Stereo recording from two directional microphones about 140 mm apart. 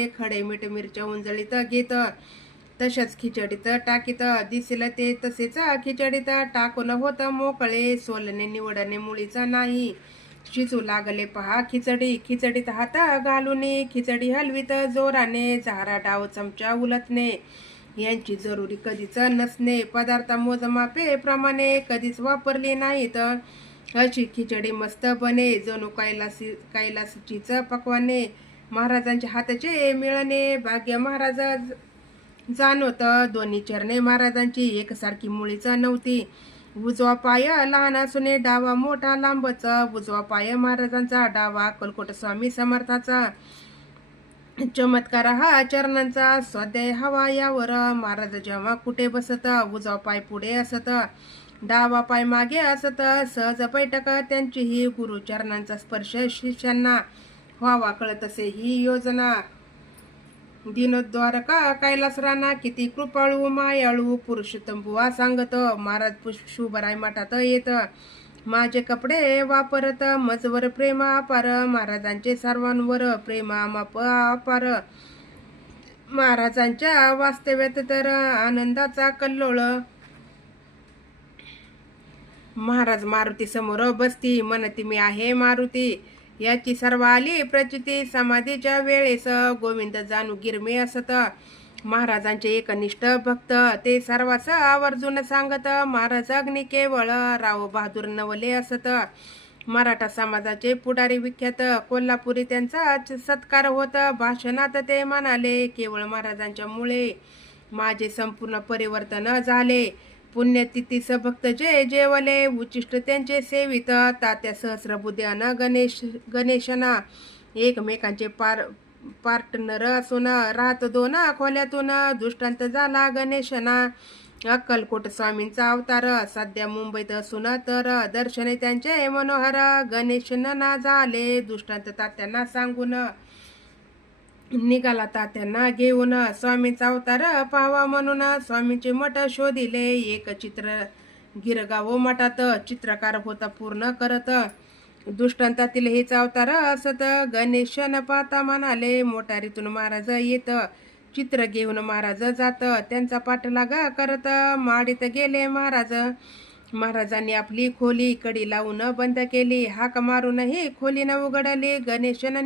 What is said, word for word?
खडे मीठ मिरच्या उंजळीत घेत तशाच खिचडीत टाकीत दिसेल ते तसेच खिचडीत टाकून होत मोकळे सोलणे निवडणे मुळीचा नाही शिजू लागले पहा खिचडी खिचडीत हात घालून खिचडी हलवीत जोराने झारा डाव चमचा उलटणे यांची जरुरी कधीच नसणे पदार्थ मोजमापे प्रमाणे कधीच वापरले नाहीत अशी खिचडी मस्त बने जणू कैलासी कैलासचीच पकवाने महाराजांच्या हाताचे मिळणे भाग्य महाराज जाणवत दोन्ही चरणे महाराजांची एकसारखी मुळीच नव्हती उजवा पाय लहान असून डावा मोठा लांबच उजवा पाय महाराजांचा डावा अक्कलकोट स्वामी समर्थाचा चमत्कार हा चरणांचा स्वाध्याय हवा यावर महाराज जेव्हा कुठे बसत उजवा पाय पुढे असत डावा पाय मागे असत सहज बैठक त्यांची ही गुरुचरणांचा स्पर्श शिष्यांना व्हावा कळत असे ही योजना दिनोद्वारका कैलास राणा किती कृपाळू मायाळू पुरुषोत्तम बुवा सांगत महाराज शुभराय मठात येत माझे कपडे वापरत मजवर प्रेम अपार महाराजांचे सर्वांवर प्रेम माप अपार महाराजांच्या वास्तव्यात तर आनंदाचा कल्लोळ महाराज मारुती समोर बसती म्हणती मी आहे मारुती याची सर्व आली प्रचिती समाधीच्या वेळेस गोविंद जानू गिरमे असत महाराजांचे एकनिष्ठ भक्त ते सर्वांच आवर्जून सांगत महाराज अग्नी केवळ राव बहादूर नवले असत मराठा समाजाचे पुढारी विख्यात कोल्हापुरी त्यांचा सत्कार होत भाषणात ते म्हणाले केवळ महाराजांच्या मुळे माझे संपूर्ण परिवर्तन झाले पुण्यतिथीस भक्त जे जेवले उच्चिष्ट त्यांचे सेवित तात्या सहस्रबुद्ध्यान गणेश गणेशना एकमेकांचे पार पार्टनर असून राहत दोन खोल्यातून दुष्टांत झाला गणेशना अक्कलकोट स्वामींचा अवतार सध्या मुंबईत असून तर दर्शने त्यांचे मनोहर गणेशना झाले दुष्टांत तात्यांना सांगून निघाला तात्यांना घेऊन स्वामींचा अवतार पाहावा म्हणून स्वामींचे मठ शोधिले एक चित्र गिरगाव मठात चित्रकार होता पूर्ण करत दुष्टांतातील हेच अवतार असत गणेशन पाहता म्हणाले मोटारीतून महाराज येत चित्र घेऊन महाराज जात त्यांचा पाठलाग करत माडीत गेले महाराज महाराजांनी आपली खोली कडी लावून बंद केली हाक मारूनही खोलीनं उघडली गणेशन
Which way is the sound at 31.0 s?
30° left (ahead or behind).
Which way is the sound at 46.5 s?
40° left (ahead or behind).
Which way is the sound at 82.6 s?
45° left (ahead or behind).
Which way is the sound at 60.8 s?
45° left (ahead or behind).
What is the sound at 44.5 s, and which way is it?
Speech, 40° left (ahead or behind).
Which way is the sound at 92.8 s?
35° left (ahead or behind).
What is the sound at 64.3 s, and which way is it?
Speech, 45° left (ahead or behind).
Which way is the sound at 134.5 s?
40° left (ahead or behind).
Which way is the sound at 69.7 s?
35° left (ahead or behind).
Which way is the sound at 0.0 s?
45° left (ahead or behind).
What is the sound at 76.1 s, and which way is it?
Speech, 35° left (ahead or behind).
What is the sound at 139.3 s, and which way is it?
Speech, 45° left (ahead or behind).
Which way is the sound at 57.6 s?
50° left (ahead or behind).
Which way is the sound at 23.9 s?
45° left (ahead or behind).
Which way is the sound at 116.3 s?
35° left (ahead or behind).